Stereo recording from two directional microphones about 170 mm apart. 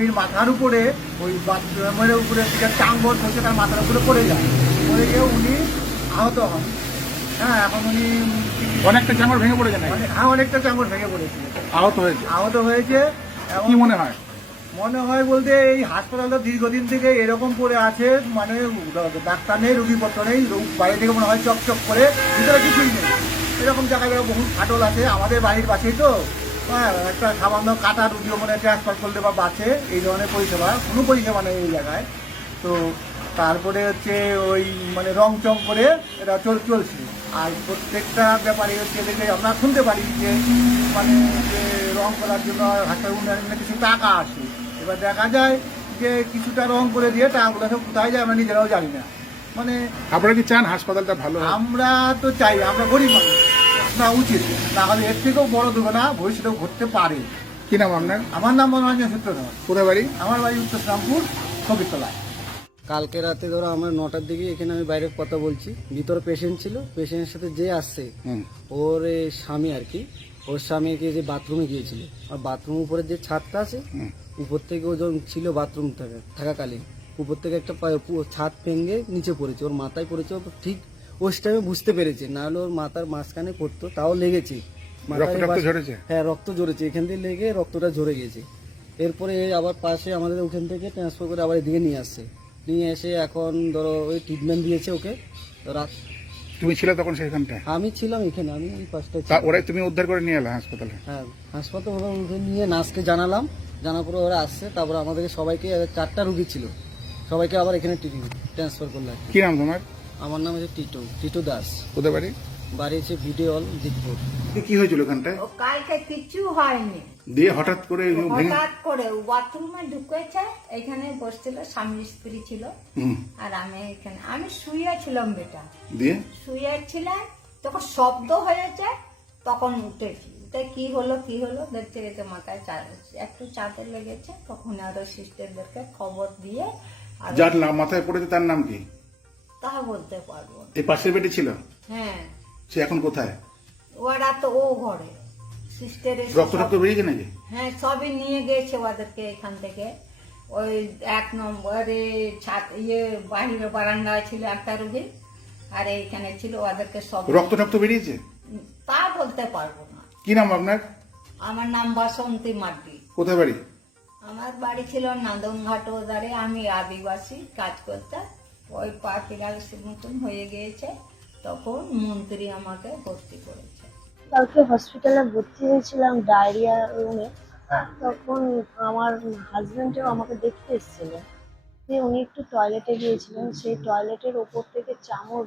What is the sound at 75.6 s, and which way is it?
A man's voice, centre (ahead or behind).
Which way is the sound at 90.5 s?
Centre (ahead or behind).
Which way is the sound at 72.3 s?
15° right (ahead or behind).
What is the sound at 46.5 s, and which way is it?
A man's voice, 5° right (ahead or behind).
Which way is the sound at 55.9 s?
Centre (ahead or behind).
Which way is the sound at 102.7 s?
30° right (ahead or behind).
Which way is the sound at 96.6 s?
Centre (ahead or behind).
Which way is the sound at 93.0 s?
Centre (ahead or behind).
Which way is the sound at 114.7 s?
10° left (ahead or behind).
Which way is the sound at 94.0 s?
10° right (ahead or behind).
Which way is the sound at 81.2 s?
15° right (ahead or behind).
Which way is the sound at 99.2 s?
Centre (ahead or behind).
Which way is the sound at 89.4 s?
35° right (ahead or behind).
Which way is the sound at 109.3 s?
Centre (ahead or behind).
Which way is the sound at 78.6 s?
35° right (ahead or behind).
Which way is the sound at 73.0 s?
Centre (ahead or behind).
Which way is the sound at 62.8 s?
5° right (ahead or behind).